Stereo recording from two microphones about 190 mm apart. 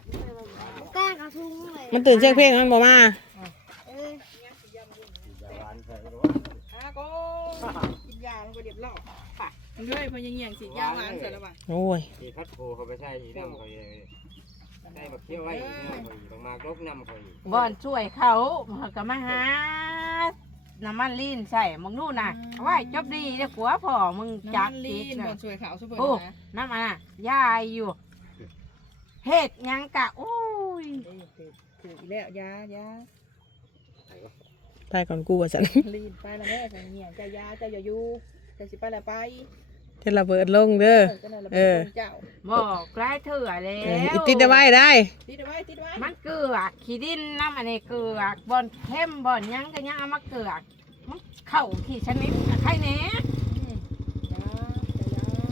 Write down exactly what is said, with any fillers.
มันตื่นเช็คเพลงมันบอกมากินยาลงไปเดี๋ยวหลอกค่ะด้วยพอยังเงี่ยงสียาหวานเสร็จแล้วป่ะโอ้ยสีพัดโผเขาไปใช่สีน้ำเขาได้มาเคี่ยวไว้ต้องมากรบน้ำเขาบ่อนช่วยเขาก็มาหาน้ำมันลีนใส่มึงนู่นน่ะว่าจบดีเนี่ยผัวพ่อมึงจับลีนบ่อนช่วยเขาช่วยเปิดนะน้ำมันอ่ะยายอยู่เฮ็ดยังกะโอ้ยถือแล้วยายาไปก่อนกูว่าฉันลีนไปแล้วแม่ใส่เงี่ยงใจยาใจอย่าอยู่ใจสิไปแล้วไปจะระเบิดลงเด้อเออบอกใกล้เถื่อแล้วติดเอาไว้ได้ติดเอาไว้ติดไว้มันเกลือขี้ดินน้ำอันนี้เกลือบอนเข้มบอนยังก็ยังเอามาเกลือมันเข่าขี้ชนิดไข่เนี้ย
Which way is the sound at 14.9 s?
40° left (ahead or behind).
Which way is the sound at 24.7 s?
80° left.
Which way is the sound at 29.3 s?
15° left (ahead or behind).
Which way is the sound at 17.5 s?
20° left (ahead or behind).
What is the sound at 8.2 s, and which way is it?
Wind chime, 45° left (ahead or behind).